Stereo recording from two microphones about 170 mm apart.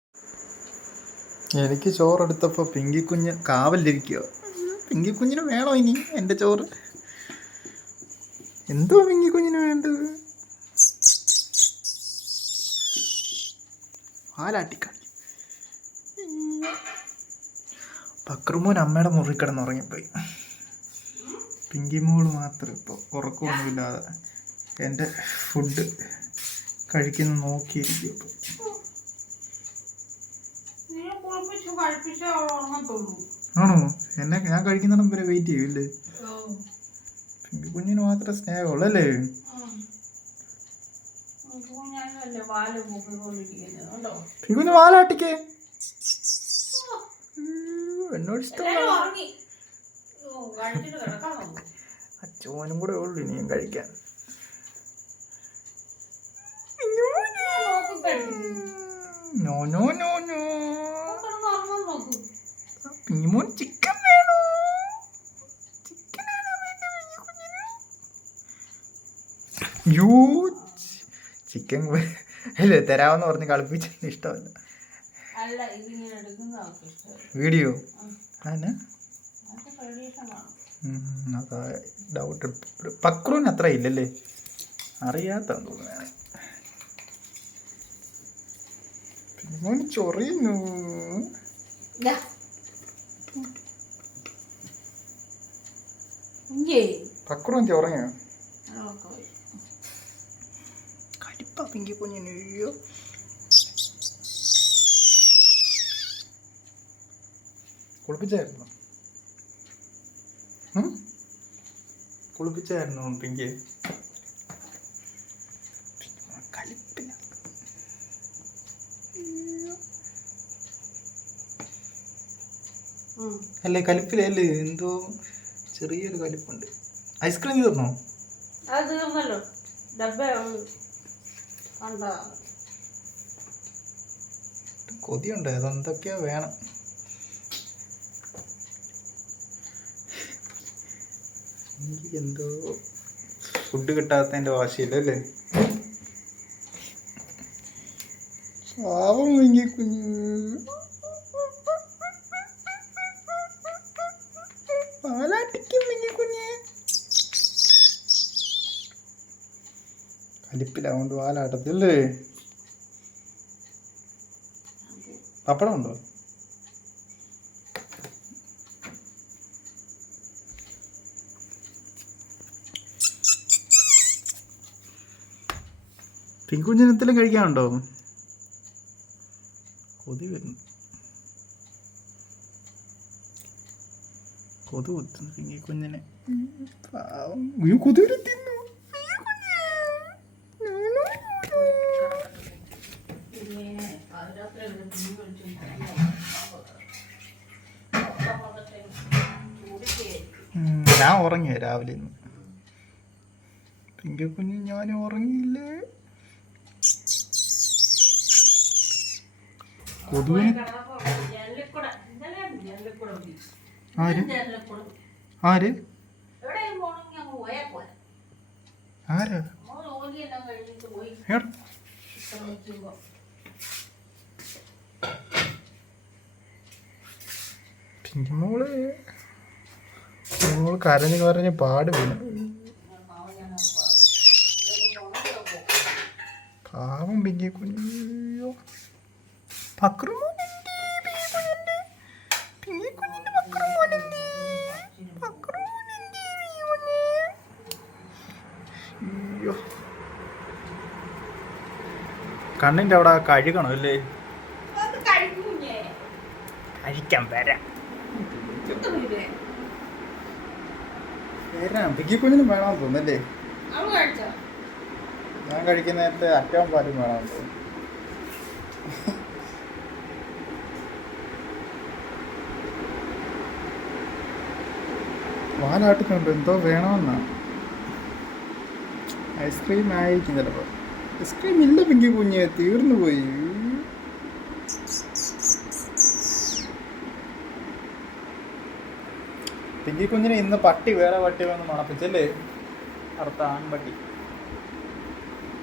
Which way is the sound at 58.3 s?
5° right (ahead or behind).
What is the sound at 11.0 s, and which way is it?
Bird, 15° left (ahead or behind).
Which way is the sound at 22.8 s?
15° left (ahead or behind).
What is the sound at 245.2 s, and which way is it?
Dog, centre (ahead or behind).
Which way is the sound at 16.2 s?
5° left (ahead or behind).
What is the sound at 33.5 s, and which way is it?
Speech, 20° left (ahead or behind).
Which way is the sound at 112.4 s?
10° left (ahead or behind).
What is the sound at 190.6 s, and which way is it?
Cat, 25° left (ahead or behind).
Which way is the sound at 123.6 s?
5° right (ahead or behind).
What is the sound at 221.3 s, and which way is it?
Speech, 5° left (ahead or behind).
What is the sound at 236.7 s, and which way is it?
Speech, 5° left (ahead or behind).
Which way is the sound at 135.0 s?
5° right (ahead or behind).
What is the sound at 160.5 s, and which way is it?
Speech, 10° left (ahead or behind).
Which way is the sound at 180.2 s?
30° left (ahead or behind).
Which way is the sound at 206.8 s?
5° left (ahead or behind).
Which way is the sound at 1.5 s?
5° left (ahead or behind).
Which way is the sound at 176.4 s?
20° left (ahead or behind).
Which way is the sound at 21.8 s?
10° left (ahead or behind).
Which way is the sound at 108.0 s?
10° left (ahead or behind).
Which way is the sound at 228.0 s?
10° left (ahead or behind).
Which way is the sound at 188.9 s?
20° left (ahead or behind).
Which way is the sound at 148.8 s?
Centre (ahead or behind).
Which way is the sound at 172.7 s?
Centre (ahead or behind).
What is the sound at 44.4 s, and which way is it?
Speech, 15° right (ahead or behind).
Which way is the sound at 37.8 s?
15° left (ahead or behind).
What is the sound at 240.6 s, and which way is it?
Wail, 5° left (ahead or behind).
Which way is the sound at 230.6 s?
10° left (ahead or behind).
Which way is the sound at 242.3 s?
5° left (ahead or behind).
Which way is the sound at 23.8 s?
20° left (ahead or behind).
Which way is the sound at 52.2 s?
15° right (ahead or behind).